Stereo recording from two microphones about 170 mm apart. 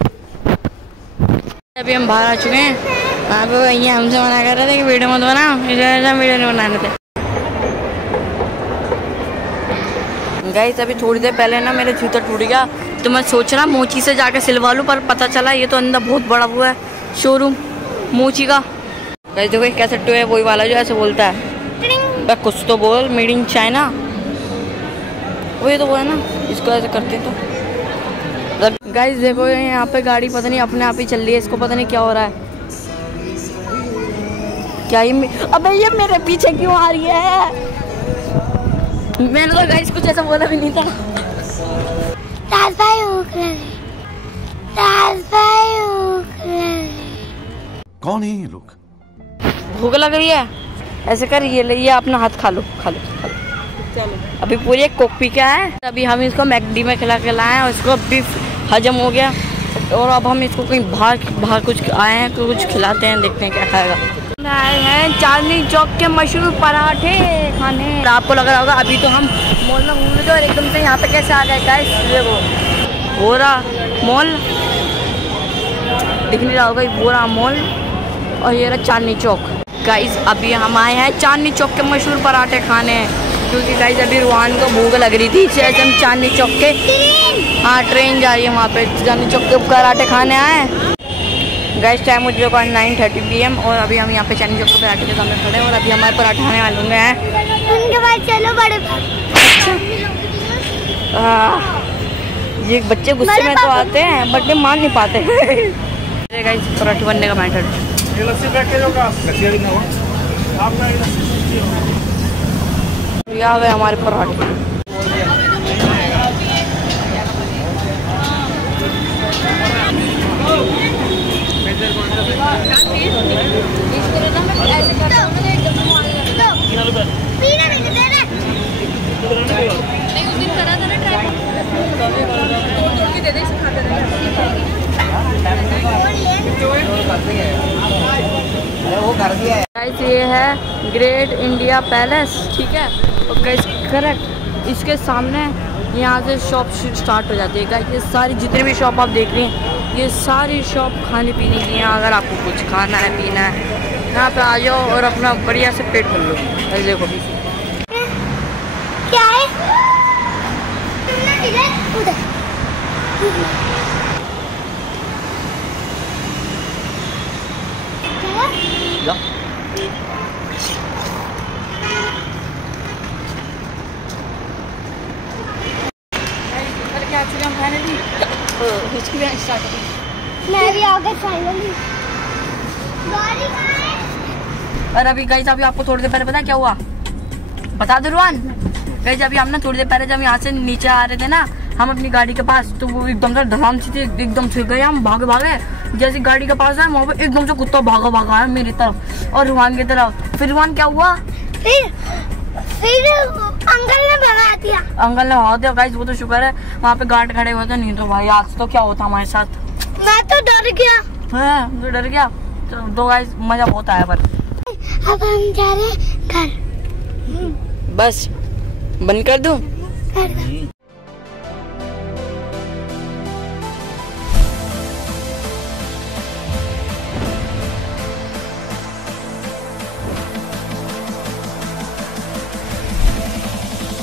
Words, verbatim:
अभी हम बाहर आ चुके हैं। वहाँ पे भैया हमसे मना कर रहे थे कि वीडियो मत बनाओ, इसलिए हम वीडियो नहीं बना रहे थे। गाइस अभी थोड़ी देर पहले ना मेरा जूता टूट गया, तो मैं सोच रहा मोची से जाके सिलवा लूँ, पर पता चला ये तो अंदर बहुत बड़ा हुआ है शोरूम मोची का। गाइस देखो कैसे टू है वही वाला जो ऐसे बोलता है, कुछ तो बोल मेड इन चाइना, वही तो वो है ना, इसको ऐसे करते तो। गाइस देखो यहाँ पे गाड़ी पता नहीं अपने आप ही चल रही है, इसको पता नहीं क्या हो रहा है। क्या ही अबे ये मेरे पीछे क्यों आ रही है? मैंने तो गाइस कुछ ऐसा बोला भी नहीं था। राज भाई राज भाई कौन है ये लोग? भूख लग रही है, ऐसे कर ये ले, ये अपना हाथ खा लो खा लो खा लो। चलो अभी पूरी एक कोक पी के आए, अभी हम इसको मैकडी में खिला के लाए हैं और इसको अभी हजम हो गया, और अब हम इसको कहीं बाहर बाहर कुछ आए हैं तो कुछ खिलाते हैं, देखते हैं क्या खाएगा। आए हैं चांदनी चौक के मशहूर पराठे खाने। आपको लग रहा होगा अभी तो हम मॉल में घूम रहे थे और एकदम से यहाँ पे कैसे आ गए गाइस, देखो वो रहा मॉल, दिख नहीं रहा होगा वो रहा मॉल, और ये रहा चांदनी चौक। गाइस अभी हम आए हैं चांदनी चौक के मशहूर पराठे खाने, क्योंकि गाइस अभी रुहान को भूख लग रही थी, इसलिए हम चांदनी चौक के हाँ ट्रेन जा रही है वहाँ पे चांदनी चौक के पराठे खाने आए। गाइस टाइम मुझे को नाइन थर्टी पी एम और अभी हम यहाँ पे चांदनी चौक के पराठे के सामने खड़े हैं और अभी हमारे पराठे खाने वाले होंगे हैं उनके बाद। चलो बड़े ये बच्चे गुस्से में तो आते हैं बट ये मान नहीं पाते। गाइस पराठे बनने का मैटर यहाँ है हमारे पराठे। ये है ग्रेट इंडिया पैलेस, ठीक है, और गाइस करेक्ट इसके सामने यहाँ से शॉप स्टार्ट हो जाती है। गाइस ये सारी जितने भी शॉप आप देख रहे हैं ये सारी शॉप खाने पीने की हैं। अगर आपको कुछ खाना है पीना है यहाँ पे आ जाओ और अपना बढ़िया से पेट भर लो। ऐसे देखो क्या है उधर जा। हम फाइनली स्टार्ट मैं भी आ गई फाइनली। गाड़ी कहाँ है? और अभी गाइस अभी आपको थोड़ी देर पहले पता है क्या हुआ, बता दो रुहान। गाइस अभी हम ना थोड़ी देर पहले जब यहाँ से नीचे आ रहे थे ना हम अपनी गाड़ी के पास, तो वो एकदम से धड़ाम सी थी, एकदम से गए हम भागे भागे, जैसे गाड़ी के पास है वहाँ पे एकदम से कुत्ता भागा भागा है मेरी तरफ और रुहान की तरफ। फिर रुहान क्या हुआ, फिर फिर अंकल ने भगा दिया अंकल ने भगा दिया गाइस, वो तो शुक्र है वहाँ पे गार्ड खड़े हुए थे, नहीं तो भाई आज तो क्या होता हमारे साथ। मैं तो डर गया। हाँ तो डर गया तो, तो गाइस मजा बहुत आया। पर अब हम जा रहे हैं घर, बस बंद कर दूं? कर दो।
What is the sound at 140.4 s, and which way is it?
Speech, 15° left (ahead or behind).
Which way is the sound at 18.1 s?
5° left (ahead or behind).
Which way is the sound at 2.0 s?
15° right (ahead or behind).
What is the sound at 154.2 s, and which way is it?
Speech, 20° left (ahead or behind).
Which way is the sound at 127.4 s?
85° left.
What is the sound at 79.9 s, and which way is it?
Speech, centre (ahead or behind).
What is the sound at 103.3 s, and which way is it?
Speech, centre (ahead or behind).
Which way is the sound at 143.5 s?
10° right (ahead or behind).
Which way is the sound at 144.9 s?
Centre (ahead or behind).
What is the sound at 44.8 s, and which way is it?
Child singing, 10° left (ahead or behind).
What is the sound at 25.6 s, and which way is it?
A man's voice, centre (ahead or behind).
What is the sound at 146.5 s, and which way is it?
Speech, 20° left (ahead or behind).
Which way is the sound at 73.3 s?
10° left (ahead or behind).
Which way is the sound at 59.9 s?
20° left (ahead or behind).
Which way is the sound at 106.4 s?
Centre (ahead or behind).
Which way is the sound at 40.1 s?
20° left (ahead or behind).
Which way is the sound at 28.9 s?
10° left (ahead or behind).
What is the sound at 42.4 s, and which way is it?
Speech, 10° left (ahead or behind).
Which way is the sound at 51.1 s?
10° left (ahead or behind).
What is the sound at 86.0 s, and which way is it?
Speech, 10° right (ahead or behind).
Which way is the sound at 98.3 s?
10° right (ahead or behind).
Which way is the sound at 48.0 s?
Centre (ahead or behind).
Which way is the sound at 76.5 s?
15° left (ahead or behind).